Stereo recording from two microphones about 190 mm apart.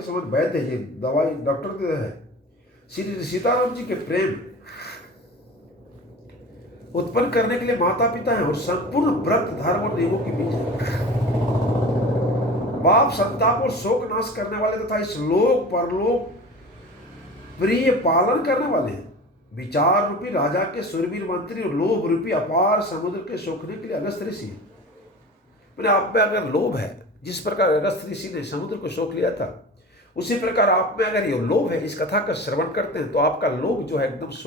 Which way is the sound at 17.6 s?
55° left (ahead or behind).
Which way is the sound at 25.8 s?
60° left (ahead or behind).